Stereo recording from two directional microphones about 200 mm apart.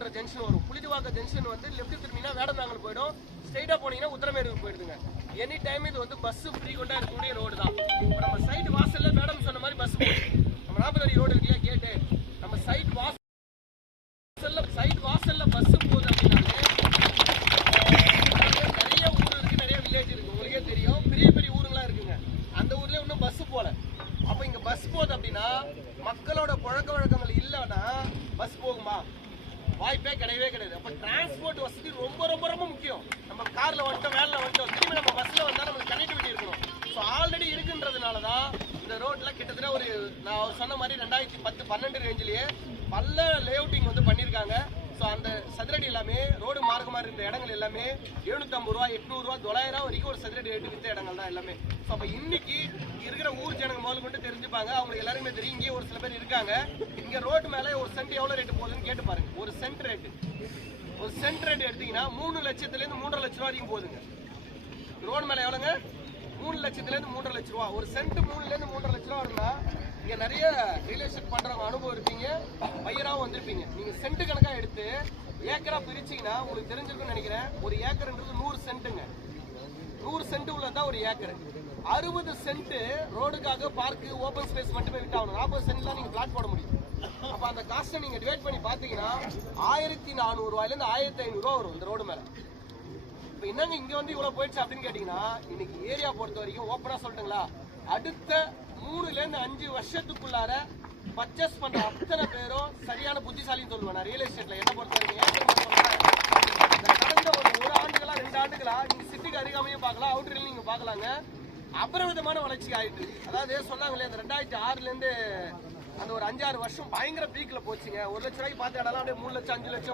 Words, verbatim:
Junction வரும். புலிதுவாக்க junction வந்து left திரும்பினா வேடந்தாங்கல் போயிடும், ஸ்ட்ரைட்டா போனீங்கன்னா உத்தரமேரூர் போயிடுதுங்க. எனி டைம் இது வந்து பஸ் ஃப்ரீக்வெண்டா இருக்கக்கூடிய ரோடு தான். இப்போ நம்ம சைட் வாசல்ல மேடம் சொன்ன மாதிரி பஸ் நம்ம நாற்பது அடி ரோடு இருக்குல்லையா கேட்டு, நம்ம சைட் வாசல்ல சைட் வாசல்ல பஸ் போகுது அப்படின்னாலே நிறைய ஊர் இருக்கு, நிறைய வில்லேஜ் இருக்கு, உங்களுக்கே தெரியும். பெரிய பெரிய ஊருங்களா இருக்குங்க, அந்த ஊர்ல இன்னும் பஸ் போல. அப்ப இங்க பஸ் போகுது அப்படின்னா மக்களோட பழக்க வழக்கங்கள் இல்லைன்னா பஸ் போகுமா? வாய்ப்பே கிடையவே கிடையாது. அப்ப டிரான்ஸ்போர்ட் வசதி ரொம்ப ரொம்ப ரொம்ப முக்கியம். நம்ம கார்ல வந்துட்டோம், வேன்ல வந்துட்டோம், திரும்பி நம்ம பஸ்ல வந்தா நம்மளுக்கு கனெக்டிவிட்டி இருக்கணும். ஸோ ஆல்ரெடி இருக்குன்றதுனாலதான் இந்த ரோட்ல கிட்டத்தட்ட ஒரு நான் சொன்ன மாதிரி ரெண்டாயிரத்தி பத்து பன்னெண்டு ரேஞ்சிலேயே பல லேஅவுட்டிங் வந்து பண்ணியிருக்காங்க. ஸோ அந்த சதுரடி எல்லாமே ரோடு மார்க்கமாக இருந்த இடங்கள் எல்லாமே எழுநூத்தி ஐம்பது ரூபா எட்நூறு ரூபா தொள்ளாயிரம் வரைக்கும் ஒரு சதுரடி ரேட்டு வித்த இடங்கள் தான் எல்லாமே. ஸோ அப்போ இன்னைக்கு இருக்கிற ஊர் ஜனங்க முதல் கொண்டு தெரிஞ்சுப்பாங்க, அவங்களுக்கு எல்லாருமே தெரியும். இங்கேயே ஒரு சில பேர் இருக்காங்க, இங்கே ரோட்டு மேலே ஒரு சென்ட் எவ்வளோ ரேட்டு போகுதுன்னு கேட்டு பாருங்க. ஒரு சென்ட் ரேட்டு ஒரு சென்ட் ரேட்டு எடுத்தீங்கன்னா மூணு லட்சத்துலேருந்து மூன்றரை லட்ச ரூபா வரைக்கும் போகுதுங்க. ரோடு மேலே எவ்வளோங்க? மூணு லட்சத்துலேருந்து மூன்றரை லட்ச ரூபா. ஒரு சென்ட் மூணுலேருந்து மூன்றரை லட்ச ரூபா இருந்தால் இங்கே நிறைய ரியலேஷன் பண்ணுறவங்க அனுபவம் இருப்பீங்க, பையராகவும் வந்திருப்பீங்க. நீங்கள் சென்ட் கணக்காக எடுத்து ஏக்கரா பிரிச்சிங்கன்னா உங்களுக்கு தெரிஞ்சிருக்குன்னு நினைக்கிறேன். ஒரு ஏக்கர்ன்றது நூறு சென்ட்டுங்க. நூறு சென்ட் உள்ளதான் ஒரு ஏக்கர். அறுபது சென்ட் ரோடுக்காக பார்க்கு ஓப்பன் ஸ்பேஸ் மட்டுமே விட்டாகணும். நாற்பது சென்ட் தான் நீங்கள் பிளாட் போட முடியும். அப்போ அந்த காஸ்ட்டை நீங்கள் டிவைட் பண்ணி பார்த்தீங்கன்னா ஆயிரத்தி நானூறு ரூபாயிலேருந்து ஆயிரத்தி ஐநூறுரூவா வரும் இந்த ரோடு மேலே. இப்போ என்னங்க இங்கே வந்து இவ்வளோ போயிடுச்சு அப்படின்னு கேட்டிங்கன்னா, இன்னைக்கு ஏரியா பொறுத்த வரைக்கும் ஓப்பனாக சொல்லிட்டுங்களா, அடுத்த மூணுலேருந்து அஞ்சு வருஷத்துக்குள்ளார பர்ச்சேஸ் பண்ற அத்தனை பேரும் சரியான புத்திசாலின்னு சொல்லுவேன் நான் ரியல் எஸ்டேட்ல. என்ன பொறுத்த வரைக்கும் கடந்த ஒரு ஒரு ஆண்டுகளா ரெண்டு ஆண்டுகளா நீங்க சிட்டிக்கு அருகாமையும் பார்க்கலாம், அவுட்டரில் நீங்க பார்க்கலாங்க, அபரிவிதமான வளர்ச்சி ஆயிட்டு. அதாவது சொன்னாங்களே இந்த ரெண்டாயிரத்தி ஆறுல இருந்து அந்த ஒரு அஞ்சாறு வருஷம் பயங்கர பீக்ல போச்சுங்க. ஒரு லட்சம் ரூபாய்க்கு பார்த்த இடம்லாம் அப்படியே மூணு லட்சம் அஞ்சு லட்சம்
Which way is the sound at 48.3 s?
20° left (ahead or behind).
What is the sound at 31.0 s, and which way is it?
Speech, 15° left (ahead or behind).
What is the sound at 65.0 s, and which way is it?
Speech, 20° left (ahead or behind).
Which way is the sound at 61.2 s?
20° left (ahead or behind).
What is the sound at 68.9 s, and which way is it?
Speech, 20° left (ahead or behind).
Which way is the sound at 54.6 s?
20° left (ahead or behind).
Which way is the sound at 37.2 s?
15° left (ahead or behind).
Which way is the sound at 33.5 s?
20° left (ahead or behind).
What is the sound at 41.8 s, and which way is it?
Speech, 20° left (ahead or behind).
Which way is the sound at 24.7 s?
20° left (ahead or behind).